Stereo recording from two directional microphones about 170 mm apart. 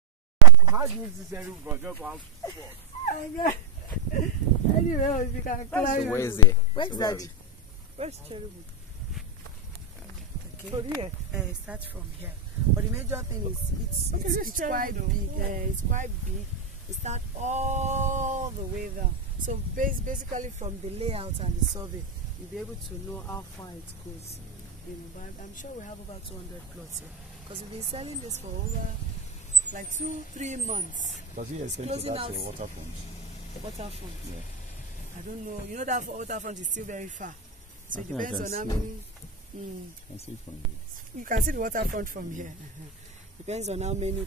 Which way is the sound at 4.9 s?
45° left (ahead or behind).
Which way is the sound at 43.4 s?
40° right (ahead or behind).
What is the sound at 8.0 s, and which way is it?
Speech, 40° right (ahead or behind).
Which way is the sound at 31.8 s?
40° right (ahead or behind).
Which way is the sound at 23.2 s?
10° left (ahead or behind).